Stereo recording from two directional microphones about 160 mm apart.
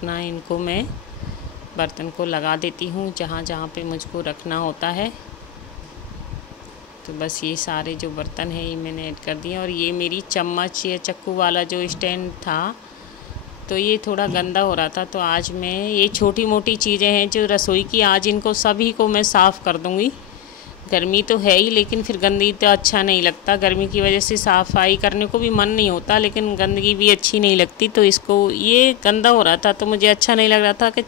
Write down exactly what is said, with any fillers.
ना इनको मैं बर्तन को लगा देती हूँ जहाँ जहाँ पे मुझको रखना होता है। तो बस ये सारे जो बर्तन हैं ये मैंने ऐड कर दिए। और ये मेरी चम्मच या चक्कू वाला जो स्टैंड था तो ये थोड़ा गंदा हो रहा था, तो आज मैं ये छोटी मोटी चीज़ें हैं जो रसोई की, आज इनको सभी को मैं साफ़ कर दूँगी। गर्मी तो है ही, लेकिन फिर गंदगी तो अच्छा नहीं लगता। गर्मी की वजह से सफाई करने को भी मन नहीं होता, लेकिन गंदगी भी अच्छी नहीं लगती। तो इसको ये गंदा हो रहा था तो मुझे अच्छा नहीं लग रहा था कि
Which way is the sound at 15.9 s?
60° left (ahead or behind).